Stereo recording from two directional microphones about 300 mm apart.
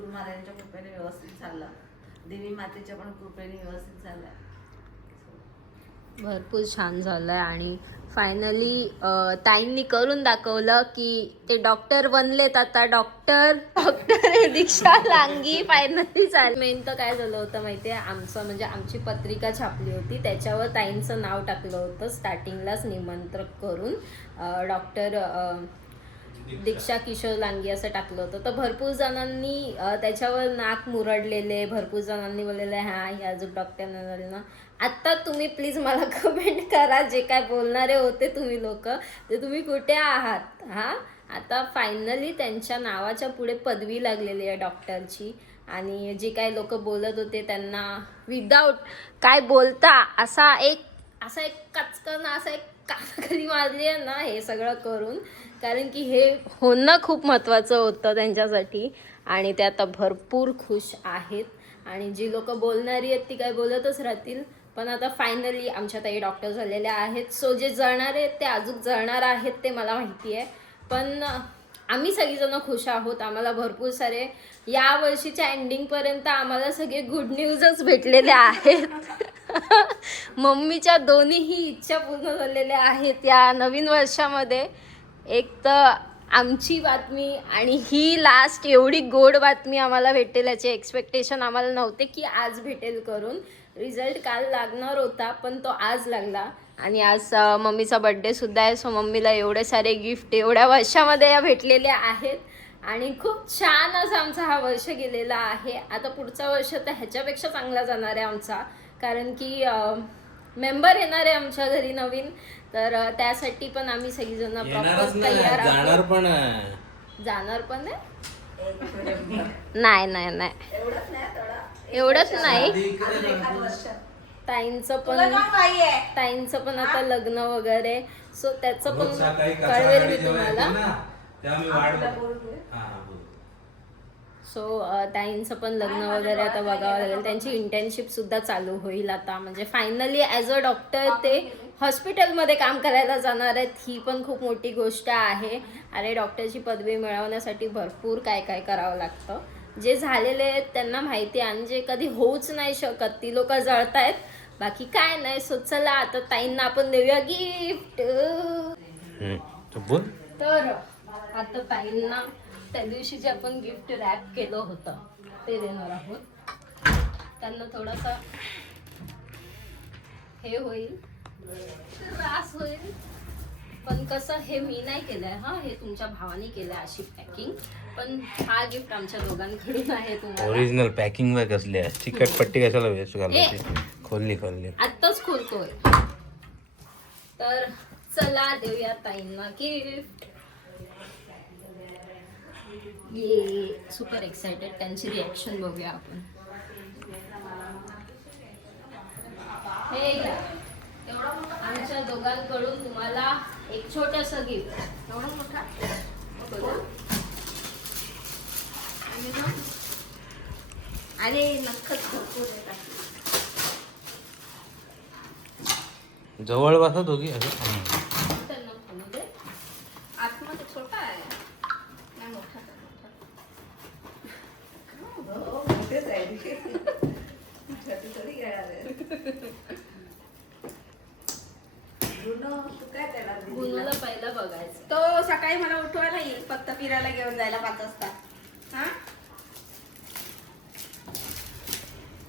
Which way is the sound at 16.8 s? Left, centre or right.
Centre.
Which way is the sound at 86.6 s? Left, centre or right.
Centre.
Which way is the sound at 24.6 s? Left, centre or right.
Centre.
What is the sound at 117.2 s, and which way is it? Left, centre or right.
A woman's voice, centre.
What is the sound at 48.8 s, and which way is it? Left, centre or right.
A woman's voice, centre.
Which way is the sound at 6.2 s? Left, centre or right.
Centre.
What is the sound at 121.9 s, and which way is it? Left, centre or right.
A woman's voice, centre.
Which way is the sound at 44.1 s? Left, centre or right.
Centre.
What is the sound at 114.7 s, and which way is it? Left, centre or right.
A man's voice, right.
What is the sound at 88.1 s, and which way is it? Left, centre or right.
A woman's voice, centre.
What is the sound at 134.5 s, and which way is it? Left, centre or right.
A woman's voice, centre.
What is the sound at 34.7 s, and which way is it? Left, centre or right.
A woman's voice, centre.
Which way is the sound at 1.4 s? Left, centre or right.
Centre.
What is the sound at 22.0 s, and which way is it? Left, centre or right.
A woman's voice, centre.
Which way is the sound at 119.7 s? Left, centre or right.
Centre.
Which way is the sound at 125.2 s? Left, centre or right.
Centre.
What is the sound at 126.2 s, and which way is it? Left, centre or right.
A woman's voice, centre.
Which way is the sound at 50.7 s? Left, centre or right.
Centre.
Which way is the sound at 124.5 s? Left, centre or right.
Centre.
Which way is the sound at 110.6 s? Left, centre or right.
Centre.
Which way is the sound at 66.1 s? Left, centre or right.
Centre.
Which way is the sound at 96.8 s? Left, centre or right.
Left.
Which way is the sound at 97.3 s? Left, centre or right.
Centre.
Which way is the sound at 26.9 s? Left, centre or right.
Centre.